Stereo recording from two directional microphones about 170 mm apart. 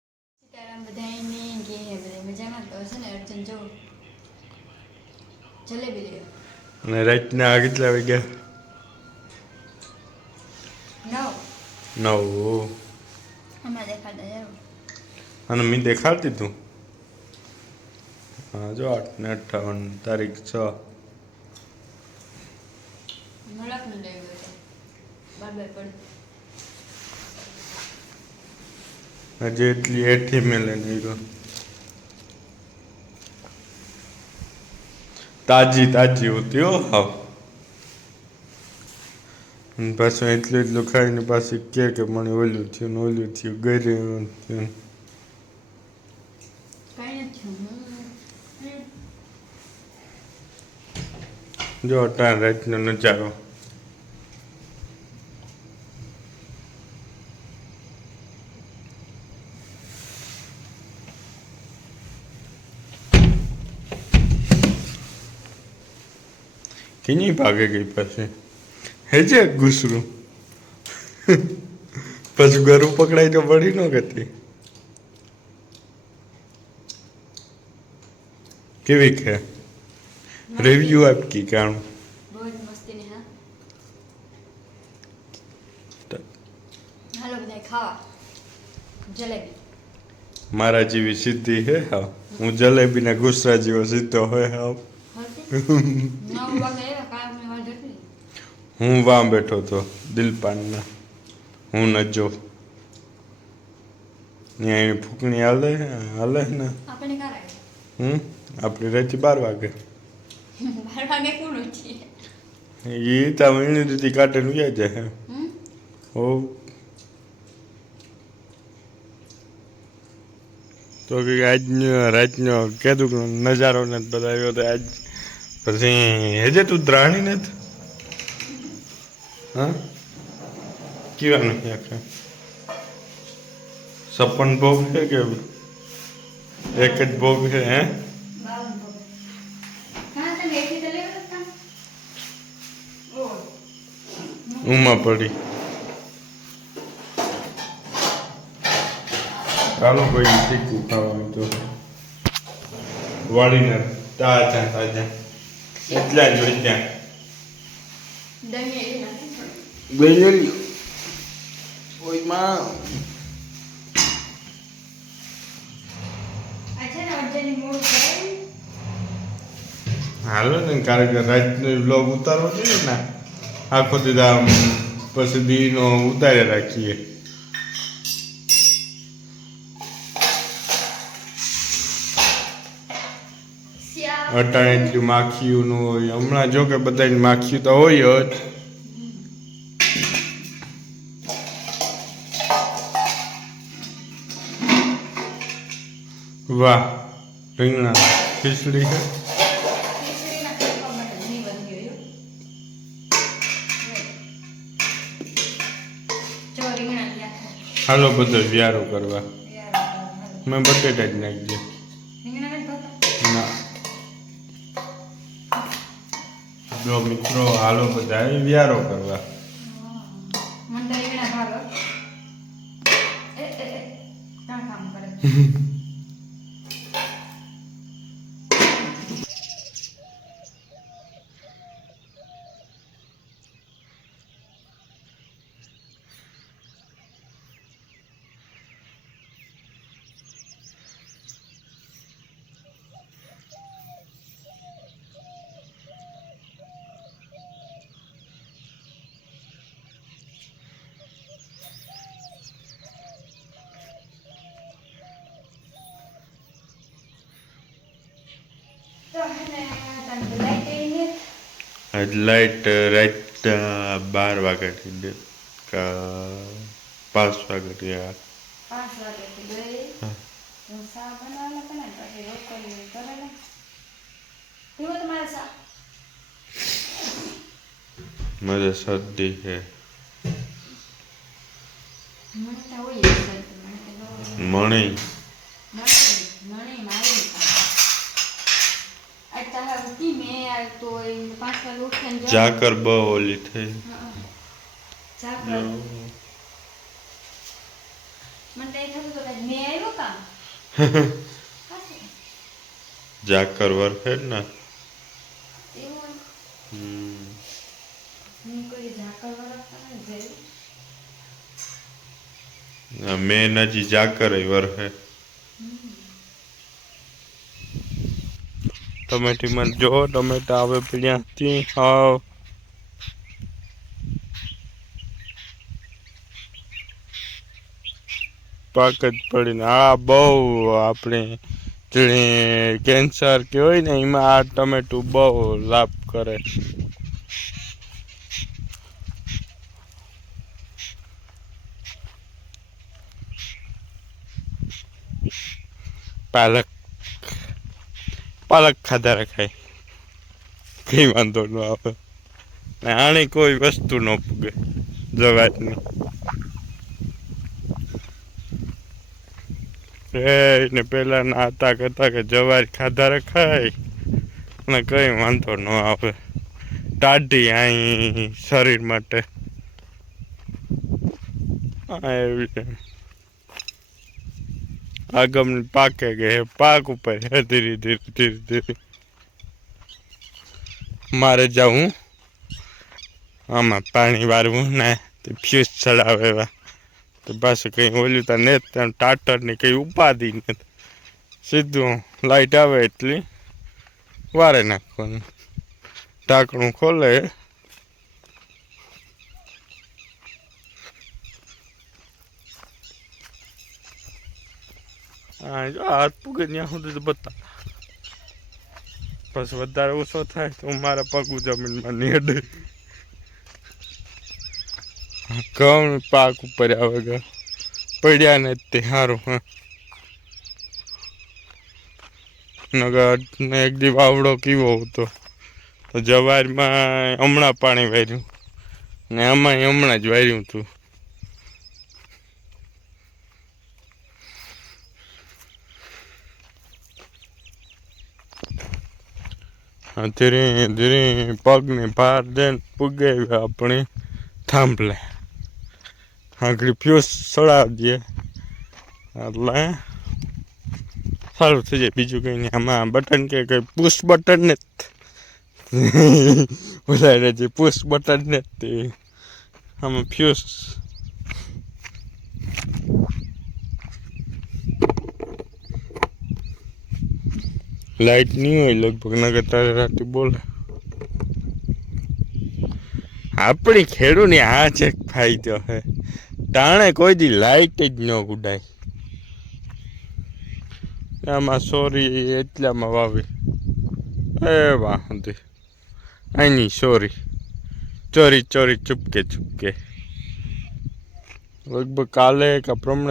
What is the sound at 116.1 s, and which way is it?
Speech, 10° left (ahead or behind).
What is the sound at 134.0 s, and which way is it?
Cricket, 5° left (ahead or behind).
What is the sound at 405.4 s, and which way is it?
Speech, 15° right (ahead or behind).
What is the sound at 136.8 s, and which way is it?
Speech, 5° left (ahead or behind).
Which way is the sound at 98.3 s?
5° left (ahead or behind).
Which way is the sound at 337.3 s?
55° left (ahead or behind).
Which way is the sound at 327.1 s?
45° left (ahead or behind).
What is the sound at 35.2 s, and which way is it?
Speech, 5° left (ahead or behind).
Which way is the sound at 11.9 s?
5° right (ahead or behind).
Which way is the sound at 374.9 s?
Centre (ahead or behind).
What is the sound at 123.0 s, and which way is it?
Cricket, 15° left (ahead or behind).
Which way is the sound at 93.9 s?
15° left (ahead or behind).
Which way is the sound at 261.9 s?
5° left (ahead or behind).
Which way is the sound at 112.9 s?
5° left (ahead or behind).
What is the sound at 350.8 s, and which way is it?
Speech, 5° left (ahead or behind).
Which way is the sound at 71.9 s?
15° left (ahead or behind).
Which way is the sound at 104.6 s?
5° left (ahead or behind).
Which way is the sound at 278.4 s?
15° left (ahead or behind).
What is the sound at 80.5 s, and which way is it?
A man's voice, 10° left (ahead or behind).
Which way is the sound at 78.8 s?
10° left (ahead or behind).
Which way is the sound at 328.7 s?
10° right (ahead or behind).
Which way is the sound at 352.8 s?
Centre (ahead or behind).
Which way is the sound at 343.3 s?
60° left (ahead or behind).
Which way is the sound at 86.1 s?
10° left (ahead or behind).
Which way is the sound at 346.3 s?
5° left (ahead or behind).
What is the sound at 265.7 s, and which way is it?
Speech, centre (ahead or behind).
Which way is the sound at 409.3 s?
15° right (ahead or behind).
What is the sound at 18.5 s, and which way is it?
Speech, 5° left (ahead or behind).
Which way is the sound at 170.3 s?
Centre (ahead or behind).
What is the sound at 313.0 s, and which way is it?
A man's voice, centre (ahead or behind).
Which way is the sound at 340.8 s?
70° left (ahead or behind).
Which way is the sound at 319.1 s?
5° left (ahead or behind).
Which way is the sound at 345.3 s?
65° left (ahead or behind).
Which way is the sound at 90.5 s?
5° left (ahead or behind).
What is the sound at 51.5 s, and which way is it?
Speech, 10° left (ahead or behind).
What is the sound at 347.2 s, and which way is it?
Dog, 5° left (ahead or behind).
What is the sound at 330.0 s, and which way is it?
Speech, 10° left (ahead or behind).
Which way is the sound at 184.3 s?
5° right (ahead or behind).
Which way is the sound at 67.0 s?
10° left (ahead or behind).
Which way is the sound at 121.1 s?
Centre (ahead or behind).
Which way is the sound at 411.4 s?
25° right (ahead or behind).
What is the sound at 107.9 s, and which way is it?
A man's voice, 15° left (ahead or behind).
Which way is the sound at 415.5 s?
20° left (ahead or behind).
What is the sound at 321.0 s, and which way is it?
A man's voice, centre (ahead or behind).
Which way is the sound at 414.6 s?
20° left (ahead or behind).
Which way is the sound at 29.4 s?
15° left (ahead or behind).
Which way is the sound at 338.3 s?
65° left (ahead or behind).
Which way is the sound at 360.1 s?
5° left (ahead or behind).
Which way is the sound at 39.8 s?
10° left (ahead or behind).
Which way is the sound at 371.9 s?
5° left (ahead or behind).